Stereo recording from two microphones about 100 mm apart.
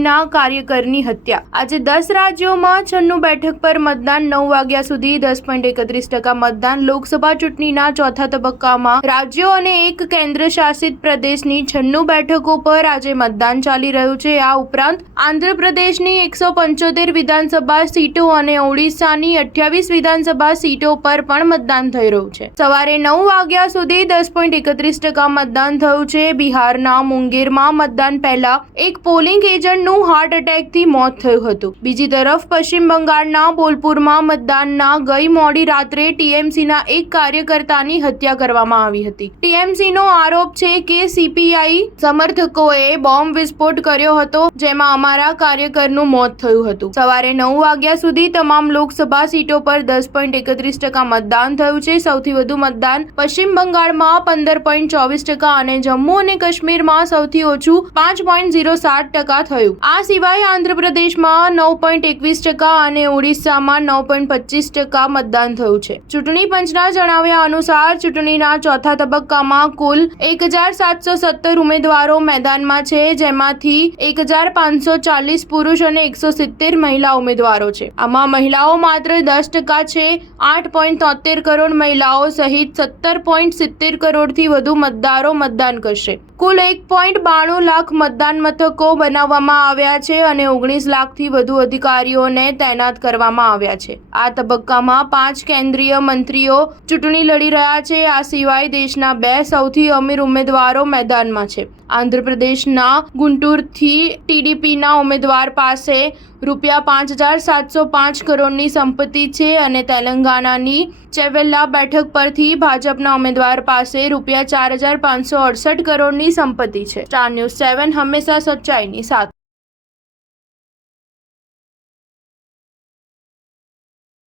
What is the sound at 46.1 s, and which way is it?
A woman's voice, 35° right (ahead or behind).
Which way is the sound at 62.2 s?
35° right (ahead or behind).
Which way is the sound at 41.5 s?
35° right (ahead or behind).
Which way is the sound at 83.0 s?
40° right (ahead or behind).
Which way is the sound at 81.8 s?
45° right (ahead or behind).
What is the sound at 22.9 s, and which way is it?
A woman's voice, 25° right (ahead or behind).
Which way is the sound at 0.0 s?
20° right (ahead or behind).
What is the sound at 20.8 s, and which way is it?
A woman's voice, 35° right (ahead or behind).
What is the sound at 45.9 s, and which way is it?
Speech, 25° right (ahead or behind).